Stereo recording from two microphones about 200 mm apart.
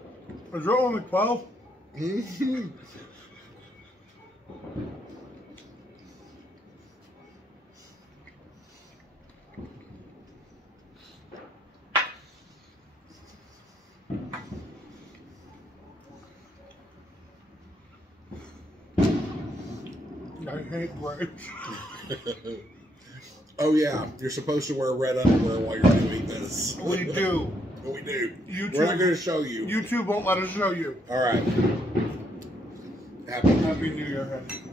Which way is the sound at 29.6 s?
10° left (ahead or behind).